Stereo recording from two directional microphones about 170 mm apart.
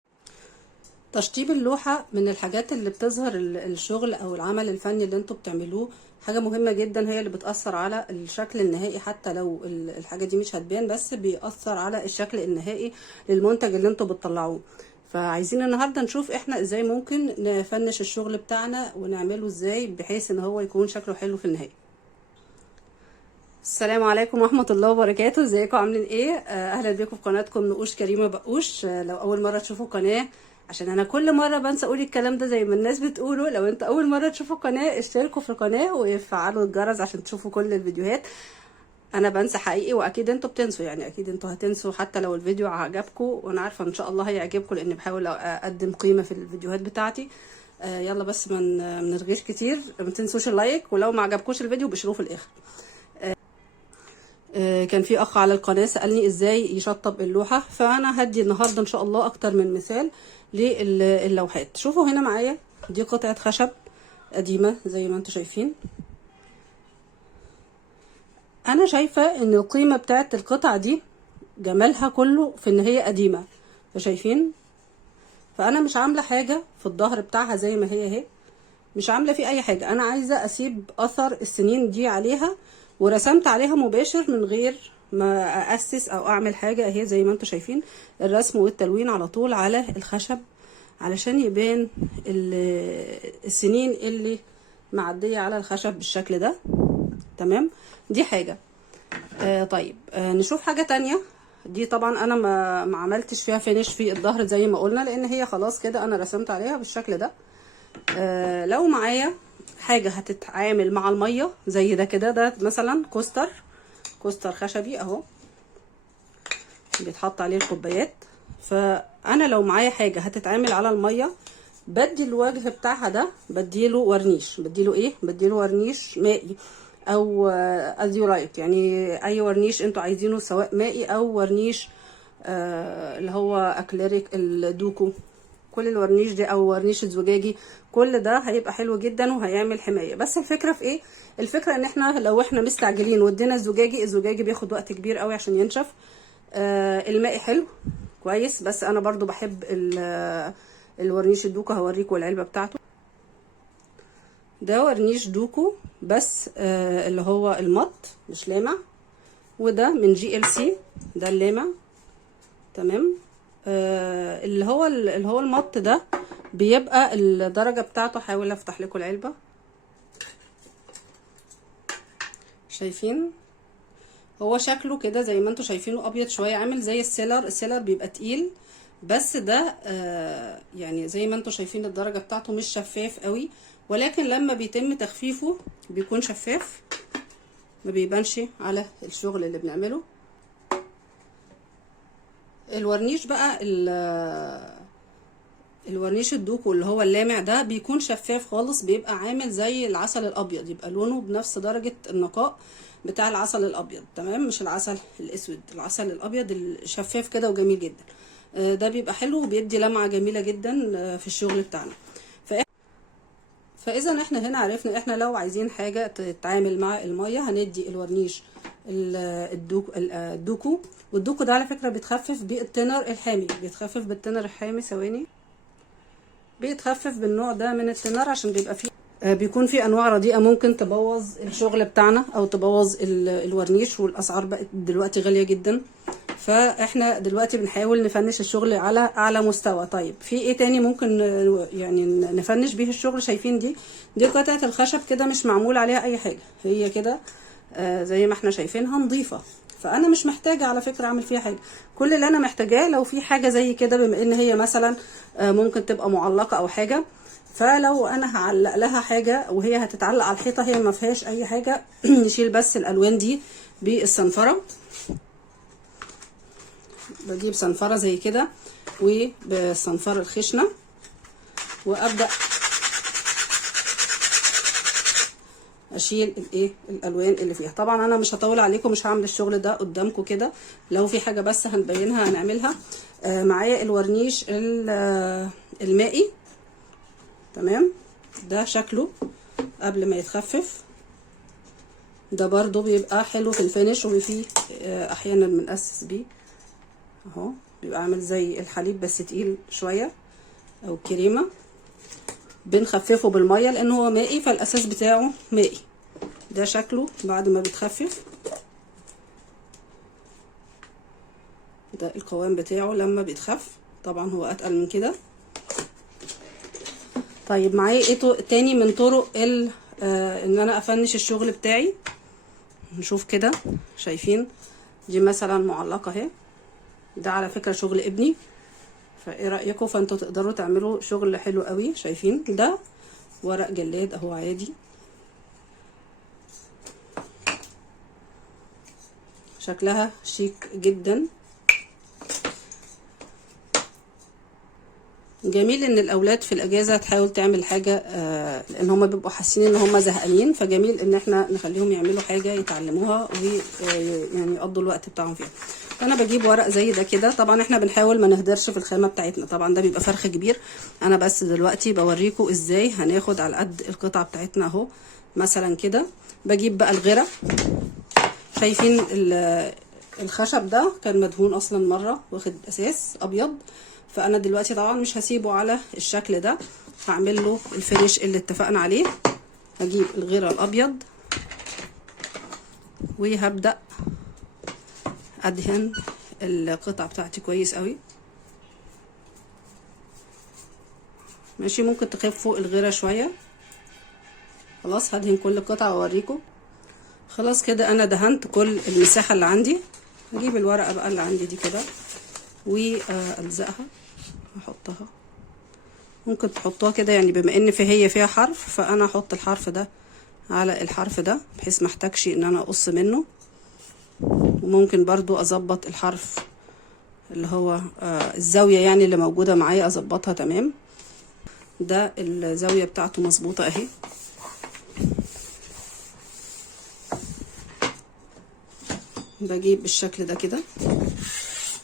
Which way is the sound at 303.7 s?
25° left (ahead or behind).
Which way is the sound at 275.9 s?
25° left (ahead or behind).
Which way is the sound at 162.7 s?
40° right (ahead or behind).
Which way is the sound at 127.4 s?
20° right (ahead or behind).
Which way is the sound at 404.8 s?
55° left (ahead or behind).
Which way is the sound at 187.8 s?
45° left (ahead or behind).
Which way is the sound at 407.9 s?
55° left (ahead or behind).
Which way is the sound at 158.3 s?
25° right (ahead or behind).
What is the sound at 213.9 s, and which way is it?
Speech, 30° left (ahead or behind).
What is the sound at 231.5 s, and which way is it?
Speech, 45° right (ahead or behind).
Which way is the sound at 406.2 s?
70° left (ahead or behind).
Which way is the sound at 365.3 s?
55° left (ahead or behind).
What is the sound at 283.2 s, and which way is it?
Speech, 15° left (ahead or behind).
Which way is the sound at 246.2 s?
25° left (ahead or behind).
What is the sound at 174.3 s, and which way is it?
A woman's voice, 30° left (ahead or behind).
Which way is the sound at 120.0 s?
45° right (ahead or behind).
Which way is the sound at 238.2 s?
20° right (ahead or behind).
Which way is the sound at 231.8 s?
70° right (ahead or behind).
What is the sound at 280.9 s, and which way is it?
Speech, 35° left (ahead or behind).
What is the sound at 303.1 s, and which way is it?
Speech, 10° left (ahead or behind).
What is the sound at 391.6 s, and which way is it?
Speech, 55° left (ahead or behind).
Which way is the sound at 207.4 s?
20° left (ahead or behind).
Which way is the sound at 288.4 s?
30° left (ahead or behind).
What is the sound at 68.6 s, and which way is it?
Speech, 45° right (ahead or behind).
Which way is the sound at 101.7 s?
10° right (ahead or behind).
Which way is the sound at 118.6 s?
45° right (ahead or behind).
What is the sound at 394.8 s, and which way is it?
Speech, 35° left (ahead or behind).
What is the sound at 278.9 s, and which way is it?
Speech, 20° left (ahead or behind).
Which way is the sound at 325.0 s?
5° left (ahead or behind).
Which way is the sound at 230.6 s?
60° right (ahead or behind).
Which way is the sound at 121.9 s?
30° right (ahead or behind).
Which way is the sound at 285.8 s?
45° left (ahead or behind).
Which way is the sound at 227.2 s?
15° right (ahead or behind).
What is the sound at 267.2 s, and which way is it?
Speech, 20° left (ahead or behind).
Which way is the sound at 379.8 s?
25° left (ahead or behind).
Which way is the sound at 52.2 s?
20° left (ahead or behind).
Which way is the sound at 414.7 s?
50° left (ahead or behind).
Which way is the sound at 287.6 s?
15° left (ahead or behind).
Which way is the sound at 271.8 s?
45° left (ahead or behind).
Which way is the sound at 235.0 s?
30° left (ahead or behind).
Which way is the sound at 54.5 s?
40° right (ahead or behind).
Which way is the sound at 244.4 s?
35° left (ahead or behind).